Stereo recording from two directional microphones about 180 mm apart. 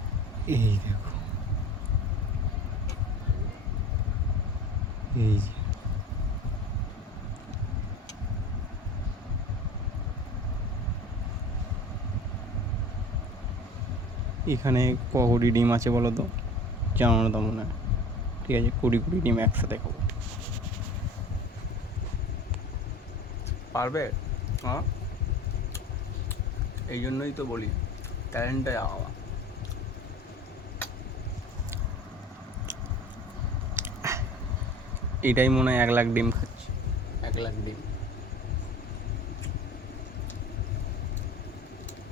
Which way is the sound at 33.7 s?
15° right (ahead or behind).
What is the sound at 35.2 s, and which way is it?
Speech, 10° right (ahead or behind).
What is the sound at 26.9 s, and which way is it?
Speech, 15° left (ahead or behind).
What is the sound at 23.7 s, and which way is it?
Speech, 15° left (ahead or behind).